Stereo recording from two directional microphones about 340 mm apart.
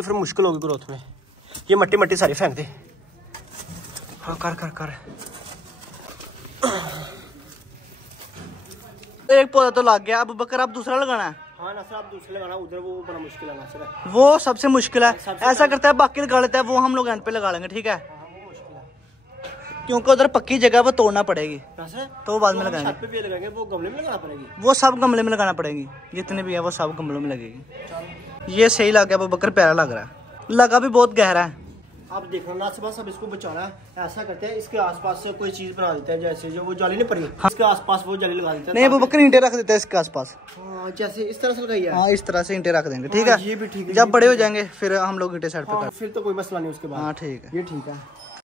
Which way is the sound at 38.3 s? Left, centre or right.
Right.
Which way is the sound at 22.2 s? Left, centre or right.
Centre.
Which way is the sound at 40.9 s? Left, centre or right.
Right.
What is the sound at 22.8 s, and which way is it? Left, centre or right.
A man's voice, right.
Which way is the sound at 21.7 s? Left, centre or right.
Right.